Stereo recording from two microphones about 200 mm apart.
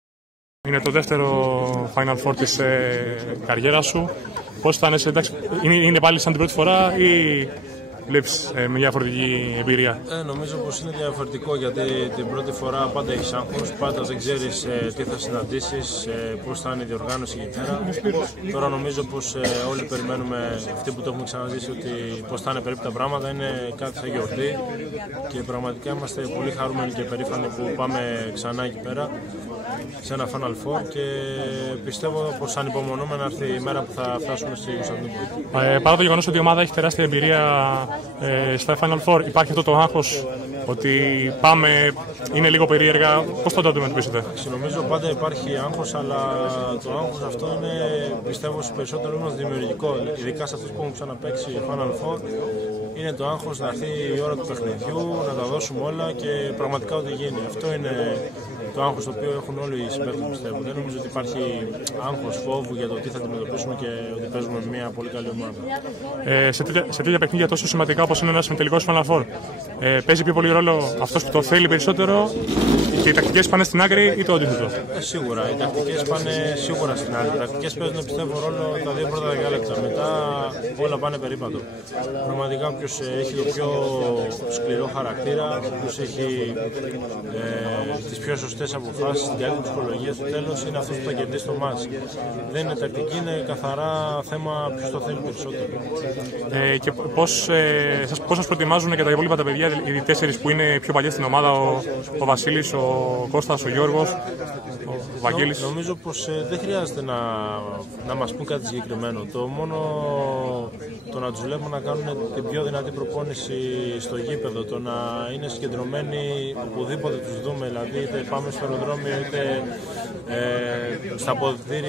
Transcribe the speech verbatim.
Είναι το δεύτερο Final Four της ε, καριέρα σου. Πώς θα είναι, εντάξει, είναι, είναι πάλι σαν την πρώτη φορά ή βλέπεις ε, με διαφορετική εμπειρία? Ε, νομίζω πως είναι διαφορετικό, γιατί την πρώτη φορά πάντα έχεις άγχος, πάντα δεν ξέρεις ε, τι θα συναντήσεις, ε, πώς θα είναι η διοργάνωση εκεί πέρα. Τώρα νομίζω πως ε, όλοι περιμένουμε, αυτοί που το έχουμε ξαναζήσει, ότι πώς θα είναι περίπου τα πράγματα, είναι κάτι σαν γιορτή και πραγματικά είμαστε πολύ χαρούμενοι και περήφανοι που πάμε ξανά εκεί πέρα σε ένα Final Four και πιστεύω πως ανυπομονούμε να έρθει η μέρα που θα φτάσουμε στη Κωνσταντινούπολη. Ε, παρά το γεγονός ότι η ομάδα έχει τεράστια εμπειρία ε, στα Final Four, υπάρχει αυτό το άγχος ότι πάμε, είναι λίγο περίεργα, πώς θα το αντιμετωπίσετε? Νομίζω πάντα υπάρχει άγχος, αλλά το άγχος αυτό είναι, πιστεύω, περισσότερο όμως δημιουργικό, ειδικά σε αυτούς που έχουν ξαναπαίξει Final Four. Είναι το άγχος να έρθει η ώρα του παιχνιδιού, να τα δώσουμε όλα και πραγματικά ό,τι γίνει. Αυτό είναι το άγχος το οποίο έχουν όλοι οι συμπαίκτες, πιστεύω. Δεν νομίζω ότι υπάρχει άγχος, φόβου για το τι θα αντιμετωπίσουμε και ότι παίζουμε μια πολύ καλή ομάδα. Ε, σε, τέτοια, σε τέτοια παιχνίδια τόσο σημαντικά όπως είναι ένας συμμετελικός Final Four, ε, παίζει πιο πολύ ρόλο αυτός που το θέλει περισσότερο και οι τακτικές πάνε στην άκρη ή το αντίθετο? Ε, σίγουρα. Οι τακτικές πάνε σίγουρα στην άκρη. Οι τακτικές παίζουν, πιστεύω, ρόλο τα δύο πρώτα δεκάλεπτα. Μετά όλα πάνε περίπατο. Πραγματικά όποιος έχει το πιο σκληρό χαρακτήρα, όποιος έχει ε, τις πιο σωστές αποφάσεις, την καλύτερη ψυχολογία στο τέλος, είναι αυτός που θα κερδίσει το μάτς. Δεν είναι τακτική, είναι καθαρά θέμα ποιος το θέλει περισσότερο. Ε, και πώς, ε, σας, πώς σας προετοιμάζουν και τα υπόλοιπα τα παιδιά, οι τέσσερις που είναι πιο παλιές στην ομάδα, ο, ο Βασίλης, ο Κώστας, ο Γιώργος, ο Βαγγέλης? Νο, νομίζω πως ε, δεν χρειάζεται να, να μας πούν κάτι συγκεκριμένο. Το μόνο το να τους βλέπουμε να κάνουν την πιο δυνατή προπόνηση στο γήπεδο, το να είναι συγκεντρωμένοι οπουδήποτε τους δούμε, δηλαδή είτε πάμε στο αεροδρόμιο είτε ε, στα αποδυτήρια.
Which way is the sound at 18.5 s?
Centre (ahead or behind).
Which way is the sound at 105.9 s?
Centre (ahead or behind).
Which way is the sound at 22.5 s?
5° right (ahead or behind).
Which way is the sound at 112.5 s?
5° right (ahead or behind).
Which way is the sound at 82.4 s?
Centre (ahead or behind).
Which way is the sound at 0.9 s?
15° right (ahead or behind).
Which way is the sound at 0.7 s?
25° right (ahead or behind).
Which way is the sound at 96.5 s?
20° right (ahead or behind).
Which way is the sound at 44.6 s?
5° right (ahead or behind).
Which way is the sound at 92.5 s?
Centre (ahead or behind).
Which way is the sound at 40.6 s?
20° right (ahead or behind).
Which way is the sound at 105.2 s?
15° right (ahead or behind).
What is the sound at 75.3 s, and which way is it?
A man's voice, centre (ahead or behind).